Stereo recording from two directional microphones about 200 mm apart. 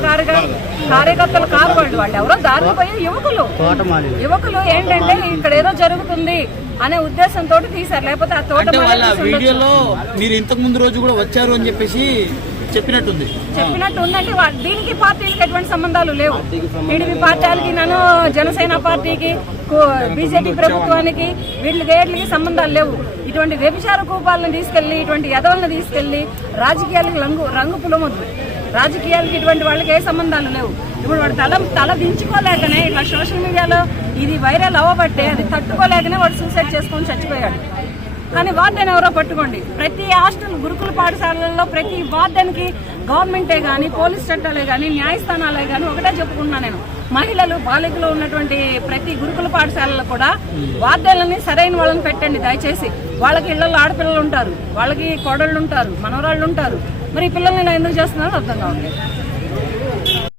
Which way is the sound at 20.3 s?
10° right (ahead or behind).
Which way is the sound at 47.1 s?
5° right (ahead or behind).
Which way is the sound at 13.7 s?
10° right (ahead or behind).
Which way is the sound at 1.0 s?
10° right (ahead or behind).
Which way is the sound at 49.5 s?
10° right (ahead or behind).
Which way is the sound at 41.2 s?
10° right (ahead or behind).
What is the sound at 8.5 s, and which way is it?
A man's voice, 55° right (ahead or behind).